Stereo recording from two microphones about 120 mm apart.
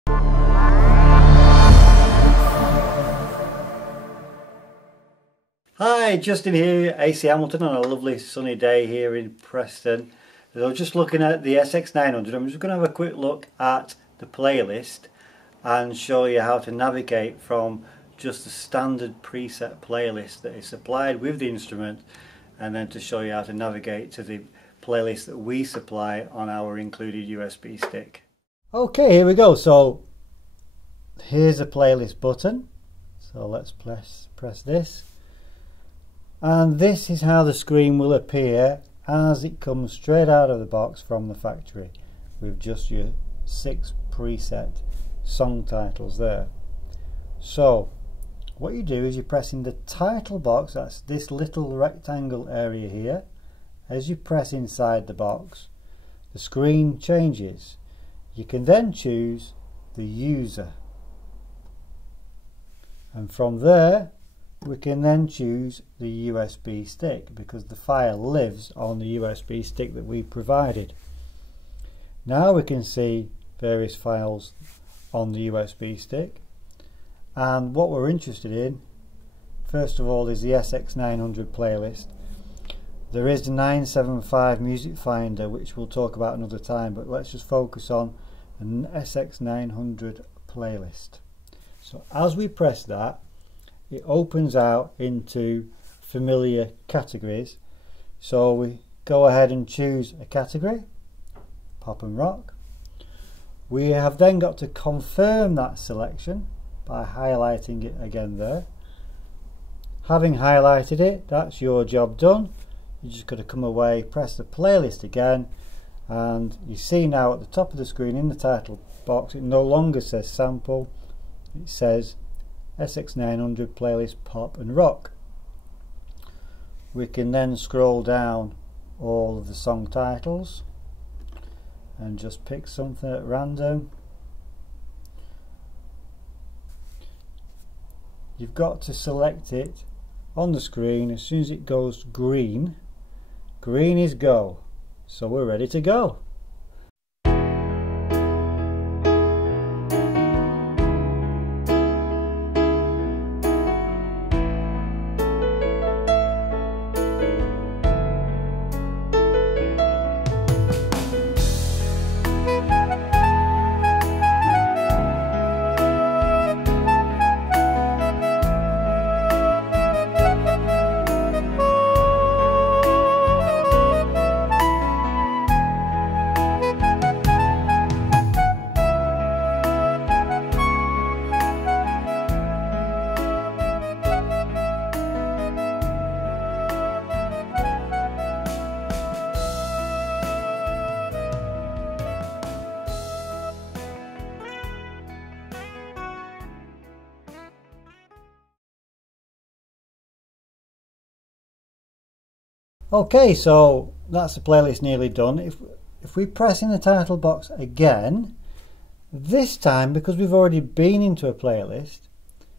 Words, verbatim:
Hi, Justin here, A C Hamilton, on a lovely sunny day here in Preston. I was just looking at the S X nine hundred. I'm just going to have a quick look at the playlist and show you how to navigate from just the standard preset playlist that is supplied with the instrument, and then to show you how to navigate to the playlist that we supply on our included U S B stick. Okay, here we go. So here's a playlist button. So let's press press this. And this is how the screen will appear as it comes straight out of the box from the factory, with just your six preset song titles there. So what you do is you press in the title box, that's this little rectangle area here. As you press inside the box, the screen changes. You can then choose the user, and from there we can then choose the U S B stick, because the file lives on the U S B stick that we provided. Now we can see various files on the U S B stick, and what we're interested in first of all is the S X nine hundred playlist. There is the nine seven five Music Finder, which we'll talk about another time, but let's just focus on an S X nine hundred playlist. So as we press that, it opens out into familiar categories. So we go ahead and choose a category, pop and rock. We have then got to confirm that selection by highlighting it again there. Having highlighted it, that's your job done. You just got to come away, press the playlist again, and you see now at the top of the screen in the title box, it no longer says sample, it says S X nine hundred playlist pop and rock. We can then scroll down all of the song titles and just pick something at random. You've got to select it on the screen. As soon as it goes green, green is go. So we're ready to go. Okay, so that's the playlist nearly done. If, if we press in the title box again, this time, because we've already been into a playlist,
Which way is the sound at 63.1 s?
50° left (ahead or behind).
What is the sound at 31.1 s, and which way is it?
Speech, 40° left (ahead or behind).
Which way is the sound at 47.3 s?
40° left (ahead or behind).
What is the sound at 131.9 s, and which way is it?
Speech, 40° left (ahead or behind).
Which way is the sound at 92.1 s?
55° left (ahead or behind).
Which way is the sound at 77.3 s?
40° left (ahead or behind).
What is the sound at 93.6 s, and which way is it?
Speech, 50° left (ahead or behind).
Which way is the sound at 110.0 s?
50° left (ahead or behind).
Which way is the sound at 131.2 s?
40° left (ahead or behind).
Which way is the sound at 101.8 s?
35° left (ahead or behind).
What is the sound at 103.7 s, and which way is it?
Speech, 50° left (ahead or behind).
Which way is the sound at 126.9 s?
45° left (ahead or behind).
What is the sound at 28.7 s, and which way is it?
Speech, 50° left (ahead or behind).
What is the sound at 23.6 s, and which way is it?
Speech, centre (ahead or behind).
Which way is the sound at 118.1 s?
40° left (ahead or behind).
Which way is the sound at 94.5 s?
55° left (ahead or behind).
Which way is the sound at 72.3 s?
45° left (ahead or behind).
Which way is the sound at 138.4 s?
45° left (ahead or behind).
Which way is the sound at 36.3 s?
45° left (ahead or behind).